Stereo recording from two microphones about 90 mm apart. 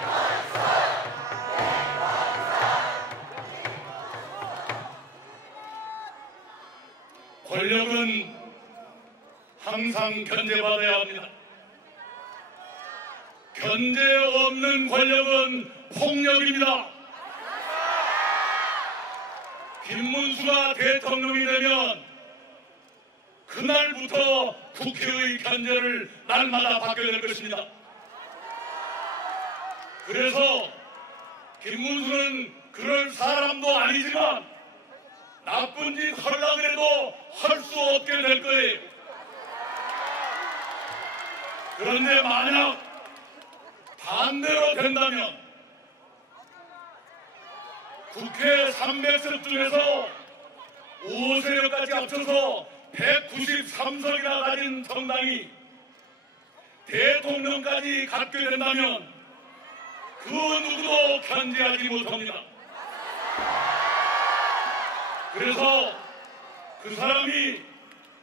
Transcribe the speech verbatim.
권력은 항상 견제받아야 합니다. 견제 없는 권력은 폭력입니다. 김문수가 대통령이 되면 그날부터 국회의 견제를 날마다 받게 될 것입니다. 그래서 김문수는 그럴 사람도 아니지만 나쁜 짓 하려고 해도 할 수 없게 될 거예요. 그런데 만약 반대로 된다면 국회 삼백 석 중에서 오 세력까지 합쳐서 백구십삼 석이나 가진 정당이 대통령까지 갖게 된다면 그 누구도 견제하지 못합니다. 그래서 그 사람이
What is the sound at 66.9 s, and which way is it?
A man's voice, 25° right (ahead or behind).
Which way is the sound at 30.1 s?
25° right (ahead or behind).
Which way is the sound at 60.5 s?
25° right (ahead or behind).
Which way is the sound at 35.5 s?
20° right (ahead or behind).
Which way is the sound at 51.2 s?
20° right (ahead or behind).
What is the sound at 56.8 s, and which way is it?
A man's voice, 20° right (ahead or behind).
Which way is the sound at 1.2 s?
35° right (ahead or behind).